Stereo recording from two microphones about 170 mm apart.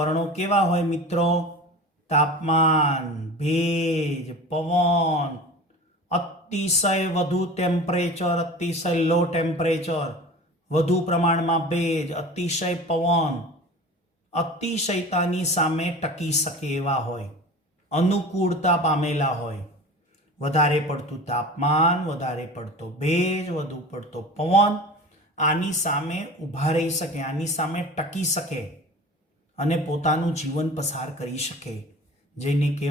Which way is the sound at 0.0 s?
40° left (ahead or behind).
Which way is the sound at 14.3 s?
40° left (ahead or behind).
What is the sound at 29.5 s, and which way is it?
Speech, 40° left (ahead or behind).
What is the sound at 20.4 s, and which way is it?
Speech, 40° left (ahead or behind).